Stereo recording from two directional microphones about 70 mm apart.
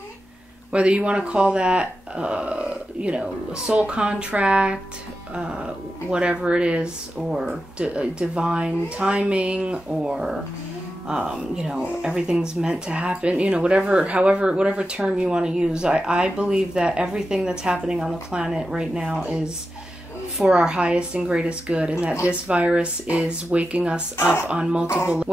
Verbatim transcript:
Whether you want to call that, uh, you know, a soul contract, uh, whatever it is, or d divine timing, or, um, you know, everything's meant to happen, you know, whatever, however, whatever term you want to use. I, I believe that everything that's happening on the planet right now is for our highest and greatest good, and that this virus is waking us up on multiple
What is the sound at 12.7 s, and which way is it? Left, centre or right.
Speech, centre.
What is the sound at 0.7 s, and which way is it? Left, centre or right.
Speech, centre.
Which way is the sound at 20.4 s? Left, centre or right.
Centre.